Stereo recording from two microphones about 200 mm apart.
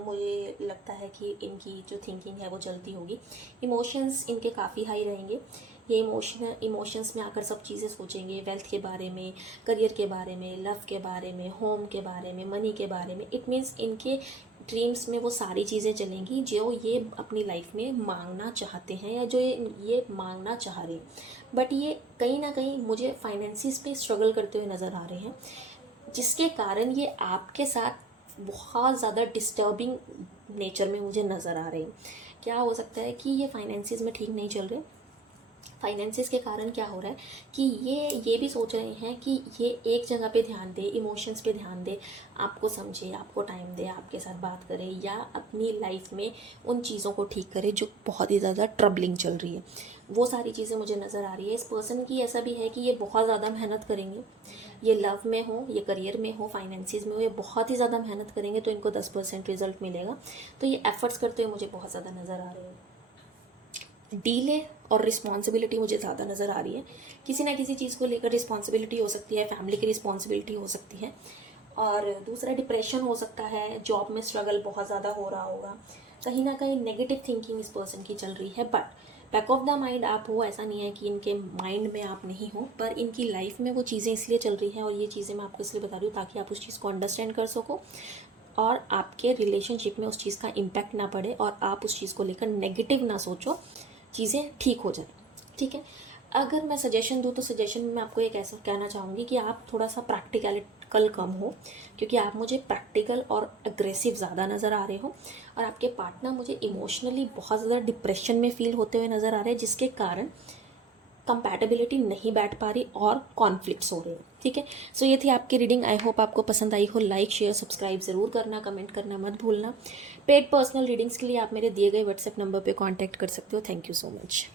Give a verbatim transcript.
मुझे लगता है कि इनकी जो थिंकिंग है वो जल्दी होगी। इमोशंस इनके काफ़ी हाई रहेंगे। ये इमोशन इमोशंस में आकर सब चीज़ें सोचेंगे, वेल्थ के बारे में, करियर के बारे में, लव के बारे में, होम के बारे में, मनी के बारे में। इट मीन्स इनके ड्रीम्स में वो सारी चीज़ें चलेंगी जो ये अपनी लाइफ में मांगना चाहते हैं या जो ये ये मांगना चाह रहे हैं। बट ये कहीं ना कहीं मुझे फाइनेंसिस पे स्ट्रगल करते हुए नज़र आ रहे हैं, जिसके कारण ये आपके साथ बहुत ज़्यादा डिस्टर्बिंग नेचर में मुझे नज़र आ रहे हैं। क्या हो सकता है कि ये फाइनेंसिस में ठीक नहीं चल रहे। फाइनेंसिस के कारण क्या हो रहा है कि ये ये भी सोच रहे हैं कि ये एक जगह पे ध्यान दे, इमोशंस पे ध्यान दे, आपको समझे, आपको टाइम दे, आपके साथ बात करे या अपनी लाइफ में उन चीज़ों को ठीक करे जो बहुत ही ज़्यादा ट्रबलिंग चल रही है। वो सारी चीज़ें मुझे नज़र आ रही है। इस पर्सन की ऐसा भी है कि ये बहुत ज़्यादा मेहनत करेंगे, ये लव में हो, ये करियर में हो, फाइनेंसिस में हो, ये बहुत ही ज़्यादा मेहनत करेंगे तो इनको दस परसेंट रिजल्ट मिलेगा। तो ये एफर्ट्स करते हुए मुझे बहुत ज़्यादा नज़र आ रहे हैं। डीले और रिस्पॉन्सिबिलिटी मुझे ज़्यादा नज़र आ रही है। किसी ना किसी चीज़ को लेकर रिस्पॉन्सिबिलिटी हो सकती है, फैमिली की रिस्पॉन्सिबिलिटी हो सकती है, और दूसरा डिप्रेशन हो सकता है, जॉब में स्ट्रगल बहुत ज़्यादा हो रहा होगा, कहीं ना कहीं नेगेटिव थिंकिंग इस पर्सन की चल रही है। But back of the mind आप हो, ऐसा नहीं है कि इनके माइंड में आप नहीं हो, पर इनकी लाइफ में वो चीज़ें इसलिए चल रही हैं और ये चीज़ें मैं आपको इसलिए बता रही हूँ ताकि आप उस चीज़ को अंडरस्टैंड कर सको और आपके रिलेशनशिप में उस चीज़ का इम्पैक्ट ना पड़े और आप उस चीज़ को लेकर नेगेटिव ना सोचो, चीज़ें ठीक हो जाए। ठीक है, अगर मैं सजेशन दूँ तो सजेशन में मैं आपको एक ऐसा कहना चाहूँगी कि आप थोड़ा सा प्रैक्टिकल कम हो, क्योंकि आप मुझे प्रैक्टिकल और अग्रेसिव ज़्यादा नज़र आ रहे हो और आपके पार्टनर मुझे इमोशनली बहुत ज़्यादा डिप्रेशन में फील होते हुए नज़र आ रहे हैं, जिसके कारण कंपैटिबिलिटी नहीं बैठ पा रही और कॉन्फ्लिक्ट्स हो रहे हैं। ठीक है, सो ये थी आपकी रीडिंग। आई होप आपको पसंद आई हो। लाइक शेयर सब्सक्राइब ज़रूर करना, कमेंट करना मत भूलना। पेड पर्सनल रीडिंग्स के लिए आप मेरे दिए गए व्हाट्सएप नंबर पे कांटेक्ट कर सकते हो। Thank you so much.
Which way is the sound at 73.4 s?
35° right (ahead or behind).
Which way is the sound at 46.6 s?
30° right (ahead or behind).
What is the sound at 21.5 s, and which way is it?
A woman's voice, 30° right (ahead or behind).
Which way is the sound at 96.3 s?
40° right (ahead or behind).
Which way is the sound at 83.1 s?
45° right (ahead or behind).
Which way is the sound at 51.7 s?
30° right (ahead or behind).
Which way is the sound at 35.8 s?
35° right (ahead or behind).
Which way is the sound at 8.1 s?
35° right (ahead or behind).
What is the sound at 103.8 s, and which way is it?
A woman's voice, 35° right (ahead or behind).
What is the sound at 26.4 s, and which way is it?
A woman's voice, 35° right (ahead or behind).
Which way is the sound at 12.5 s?
35° right (ahead or behind).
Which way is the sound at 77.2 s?
35° right (ahead or behind).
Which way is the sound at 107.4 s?
30° right (ahead or behind).